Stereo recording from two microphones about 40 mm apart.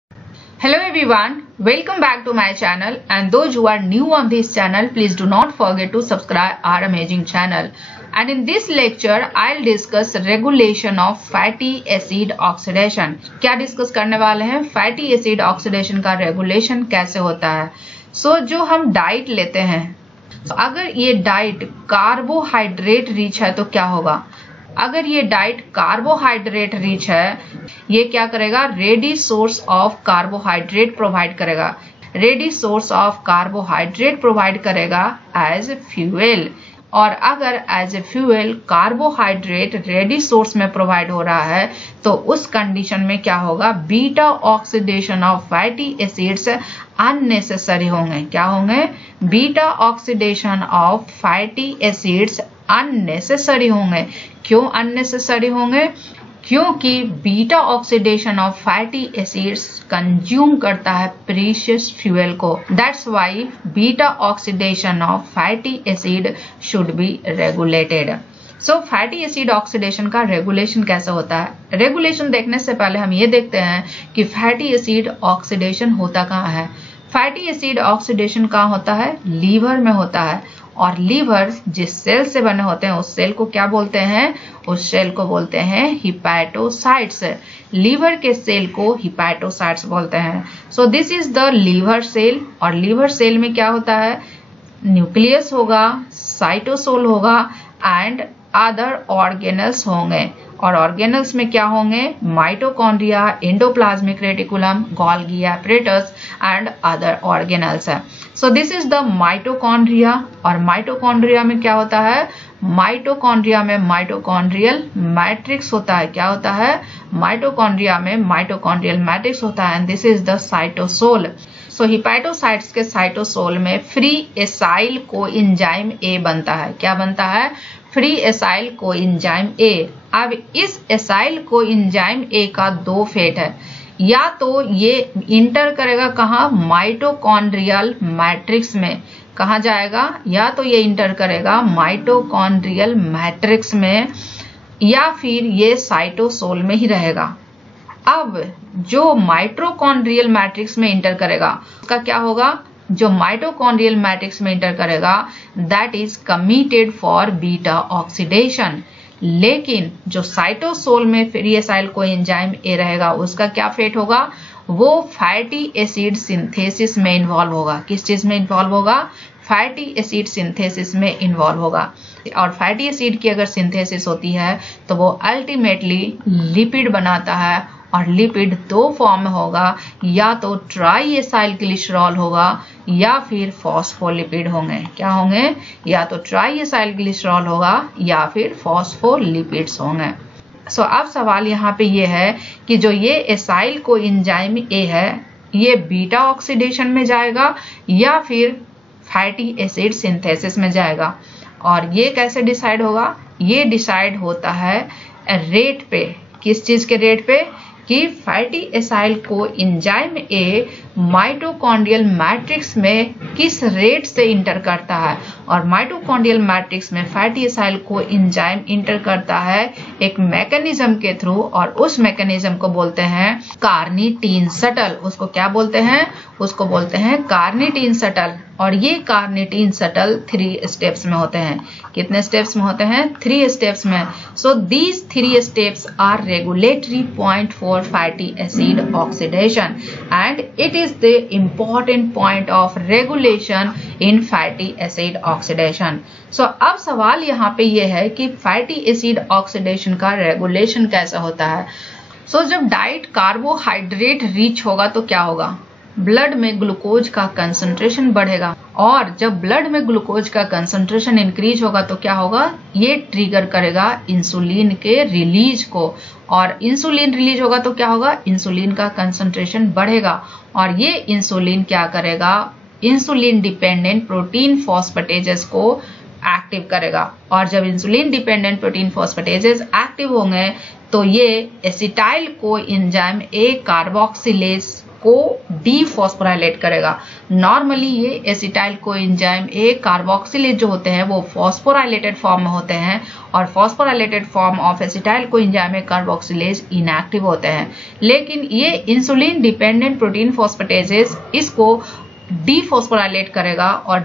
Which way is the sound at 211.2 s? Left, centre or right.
Right.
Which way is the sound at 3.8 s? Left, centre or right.
Right.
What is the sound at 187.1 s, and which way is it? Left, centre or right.
Speech, right.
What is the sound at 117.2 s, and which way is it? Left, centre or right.
Speech, right.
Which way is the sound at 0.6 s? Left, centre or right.
Right.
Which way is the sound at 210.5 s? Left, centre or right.
Centre.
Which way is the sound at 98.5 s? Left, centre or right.
Right.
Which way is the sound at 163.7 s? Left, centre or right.
Right.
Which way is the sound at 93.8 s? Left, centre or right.
Right.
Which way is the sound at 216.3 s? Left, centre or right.
Centre.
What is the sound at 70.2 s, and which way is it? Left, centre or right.
Speech, right.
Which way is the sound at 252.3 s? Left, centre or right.
Right.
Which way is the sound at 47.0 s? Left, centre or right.
Right.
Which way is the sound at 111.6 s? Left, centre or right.
Right.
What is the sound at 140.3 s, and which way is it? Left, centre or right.
A woman's voice, right.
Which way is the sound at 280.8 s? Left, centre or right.
Right.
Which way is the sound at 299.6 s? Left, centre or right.
Centre.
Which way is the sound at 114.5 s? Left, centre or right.
Centre.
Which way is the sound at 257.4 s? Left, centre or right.
Right.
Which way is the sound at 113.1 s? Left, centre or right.
Right.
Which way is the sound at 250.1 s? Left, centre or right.
Centre.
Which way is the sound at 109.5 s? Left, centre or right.
Right.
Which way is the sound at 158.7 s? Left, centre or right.
Centre.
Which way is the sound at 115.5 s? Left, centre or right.
Right.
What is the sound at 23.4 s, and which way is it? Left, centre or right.
A woman's voice, right.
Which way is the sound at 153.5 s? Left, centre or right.
Centre.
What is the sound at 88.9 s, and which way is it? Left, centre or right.
Speech, right.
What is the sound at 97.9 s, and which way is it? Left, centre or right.
A woman's voice, centre.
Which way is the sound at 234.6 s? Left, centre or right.
Right.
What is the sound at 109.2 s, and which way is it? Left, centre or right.
A woman's voice, centre.